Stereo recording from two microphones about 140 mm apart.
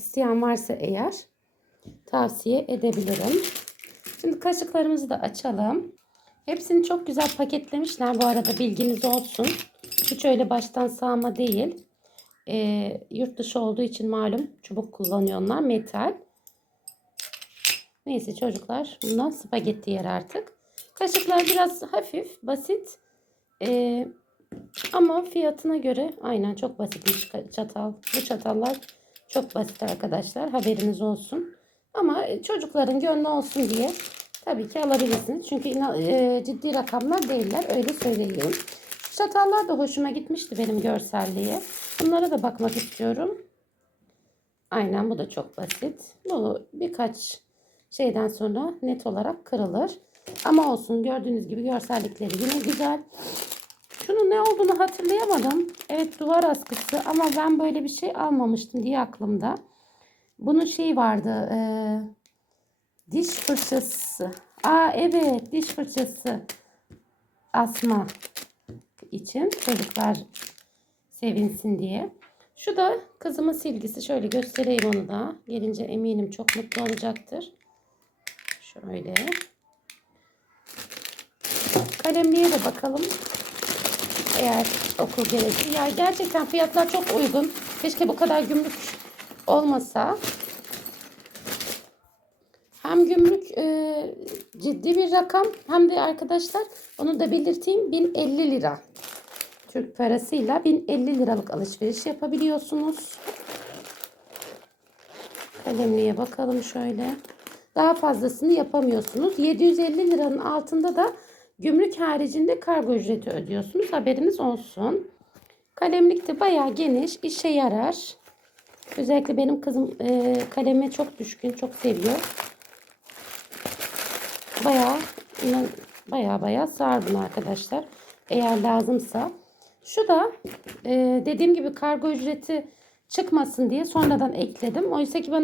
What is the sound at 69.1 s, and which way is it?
A woman's voice, 15° left (ahead or behind).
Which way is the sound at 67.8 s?
15° left (ahead or behind).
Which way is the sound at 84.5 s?
5° left (ahead or behind).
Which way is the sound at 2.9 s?
55° left (ahead or behind).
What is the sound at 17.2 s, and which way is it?
Coin, centre (ahead or behind).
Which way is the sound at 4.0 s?
20° left (ahead or behind).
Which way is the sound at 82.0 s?
15° left (ahead or behind).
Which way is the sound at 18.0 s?
10° left (ahead or behind).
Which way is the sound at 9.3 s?
10° right (ahead or behind).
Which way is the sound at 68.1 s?
5° right (ahead or behind).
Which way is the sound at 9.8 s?
5° left (ahead or behind).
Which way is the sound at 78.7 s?
5° left (ahead or behind).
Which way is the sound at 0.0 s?
15° left (ahead or behind).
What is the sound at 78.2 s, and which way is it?
Music, 5° right (ahead or behind).